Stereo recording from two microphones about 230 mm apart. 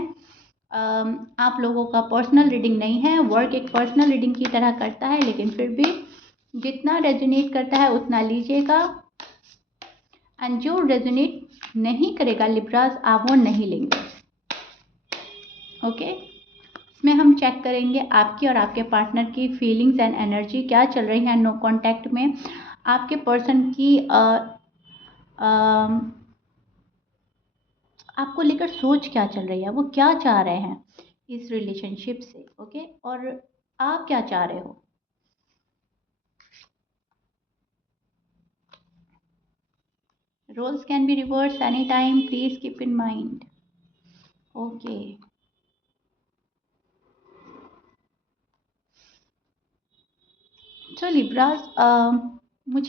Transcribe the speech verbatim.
आप लोगों का पर्सनल रीडिंग नहीं है, वर्क एक पर्सनल रीडिंग की तरह करता है, लेकिन फिर भी जितना रेजोनेट करता है उतना लीजिएगा, एंड जो रेजोनेट नहीं करेगा लिब्रास, आप वो नहीं लेंगे। ओके, इसमें हम चेक करेंगे आपकी और आपके पार्टनर की फीलिंग्स एंड एनर्जी क्या चल रही है नो कॉन्टैक्ट में। आपके पर्सन की आ, आ, आपको लेकर सोच क्या चल रही है, वो क्या चाह रहे हैं इस रिलेशनशिप से। ओके, और आप क्या चाह रहे हो। Roles can be reverse any time, please keep in mind. Okay, तो लिब्रास, मुझे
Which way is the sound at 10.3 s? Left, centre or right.
Right.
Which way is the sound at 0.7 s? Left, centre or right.
Right.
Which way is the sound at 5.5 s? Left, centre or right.
Right.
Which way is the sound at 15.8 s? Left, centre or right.
Right.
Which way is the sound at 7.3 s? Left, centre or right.
Right.